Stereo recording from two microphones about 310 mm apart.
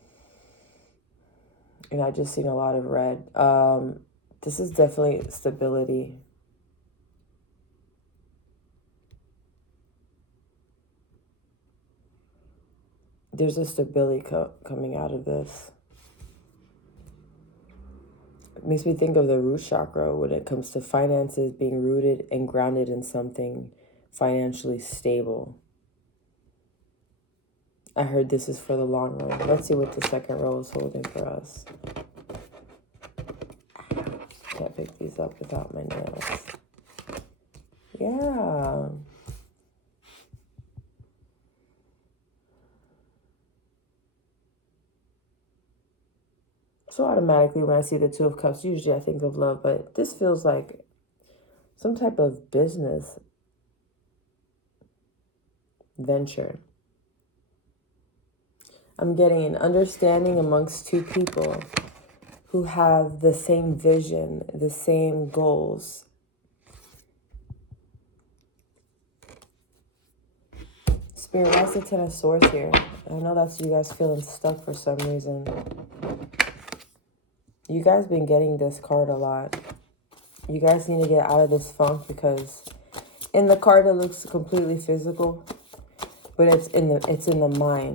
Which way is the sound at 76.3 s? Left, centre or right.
Centre.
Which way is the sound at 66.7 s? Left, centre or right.
Centre.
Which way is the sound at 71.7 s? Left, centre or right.
Centre.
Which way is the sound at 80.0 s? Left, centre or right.
Centre.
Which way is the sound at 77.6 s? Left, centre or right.
Centre.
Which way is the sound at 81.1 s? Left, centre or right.
Centre.